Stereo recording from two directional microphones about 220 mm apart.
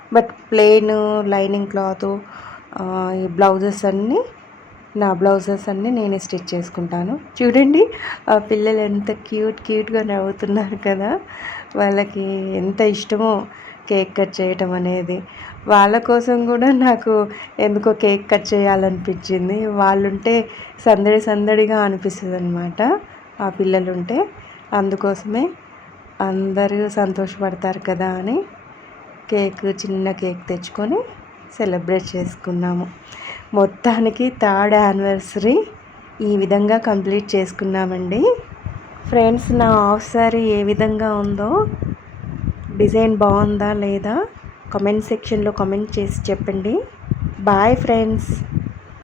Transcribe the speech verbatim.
But plain lining cloth ఈ blouses అన్నీ నా బ్లౌజెస్ అన్నీ నేనే స్టిచ్ చేసుకుంటాను. చూడండి ఆ పిల్లలు ఎంత క్యూట్ క్యూట్గా నవ్వుతున్నారు కదా, వాళ్ళకి ఎంత ఇష్టమో కేక్ కట్ చేయటం అనేది. వాళ్ళ కోసం కూడా నాకు ఎందుకో కేక్ కట్ చేయాలనిపించింది. వాళ్ళుంటే సందడి సందడిగా అనిపిస్తుంది అనమాట. ఆ పిల్లలు ఉంటే అందుకోసమే అందరూ సంతోషపడతారు కదా అని కేక్ చిన్న కేక్ తెచ్చుకొని సెలబ్రేట్ చేసుకున్నాము. మొత్తానికి థర్డ్ యానివర్సరీ ఈ విధంగా కంప్లీట్ చేసుకున్నామండి. ఫ్రెండ్స్, నా హాఫ్ సారీ ఏ విధంగా ఉందో, డిజైన్ బాగుందా లేదా కామెంట్ సెక్షన్లో కామెంట్ చేసి చెప్పండి. Bye friends.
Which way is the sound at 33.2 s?
15° left (ahead or behind).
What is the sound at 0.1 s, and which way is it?
Speech, 20° left (ahead or behind).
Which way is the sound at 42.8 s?
10° left (ahead or behind).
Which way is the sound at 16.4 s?
15° left (ahead or behind).